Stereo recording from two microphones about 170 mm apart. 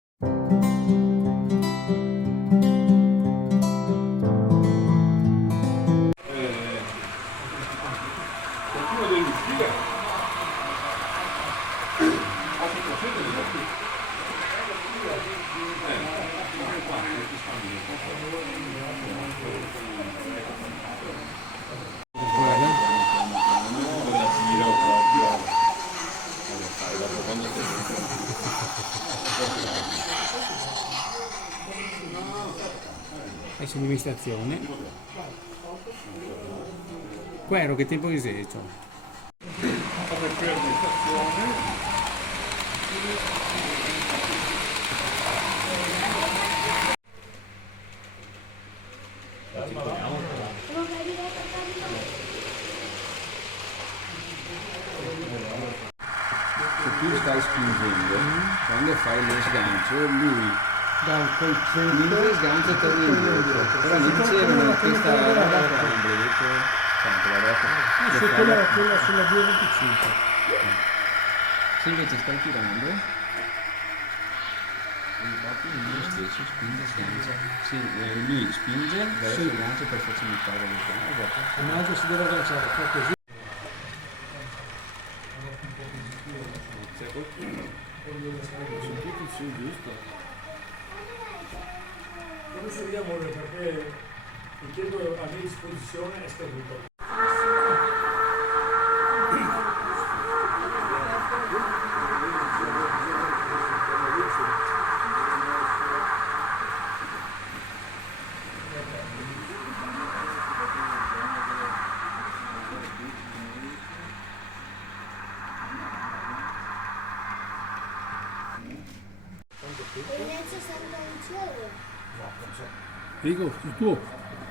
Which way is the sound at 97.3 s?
15° right (ahead or behind).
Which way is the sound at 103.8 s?
10° right (ahead or behind).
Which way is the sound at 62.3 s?
20° right (ahead or behind).